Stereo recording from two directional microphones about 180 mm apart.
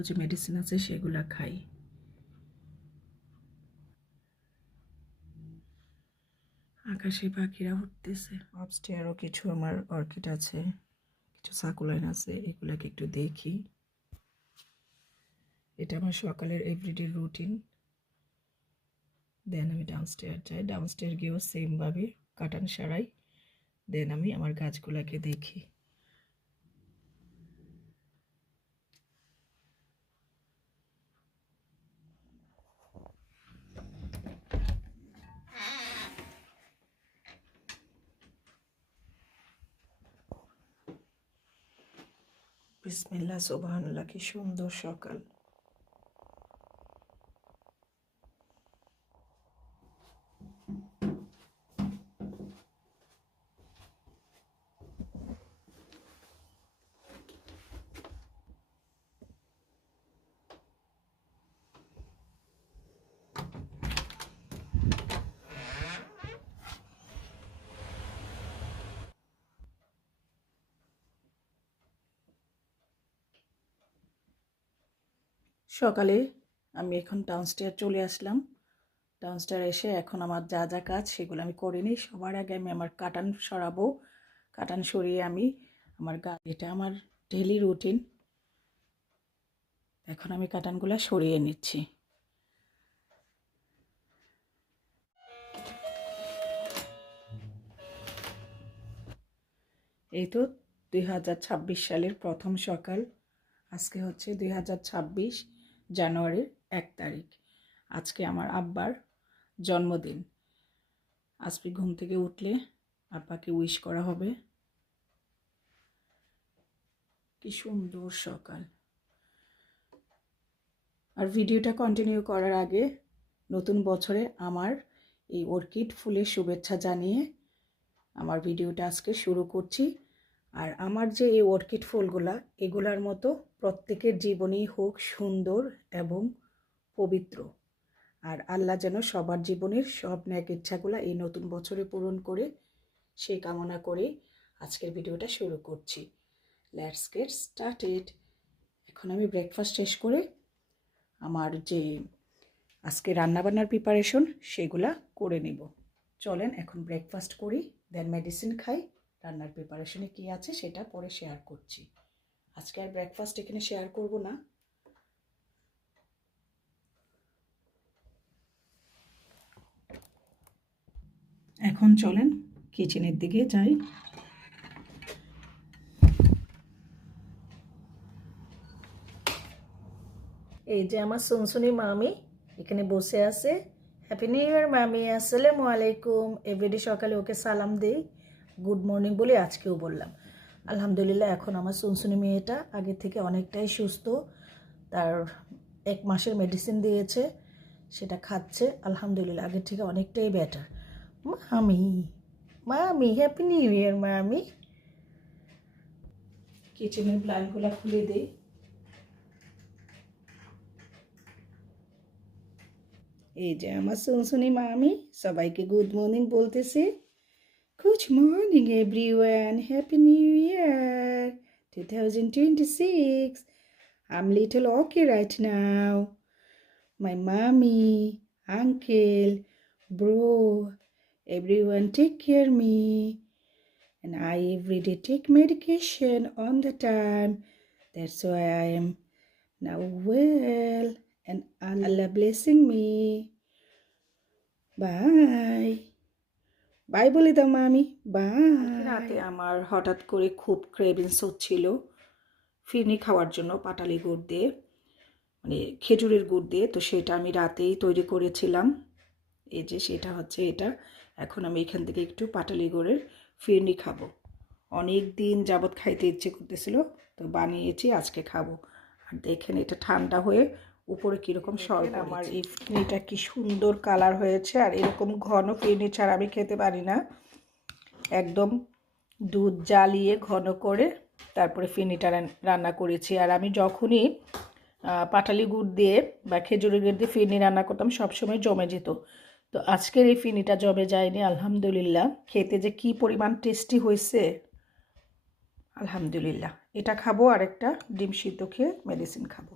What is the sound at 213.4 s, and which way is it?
Speech, 35° right (ahead or behind).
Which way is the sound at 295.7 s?
10° left (ahead or behind).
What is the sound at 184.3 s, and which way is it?
Speech, 15° right (ahead or behind).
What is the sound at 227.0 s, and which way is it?
Speech, 40° right (ahead or behind).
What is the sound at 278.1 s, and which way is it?
A woman's voice, 10° left (ahead or behind).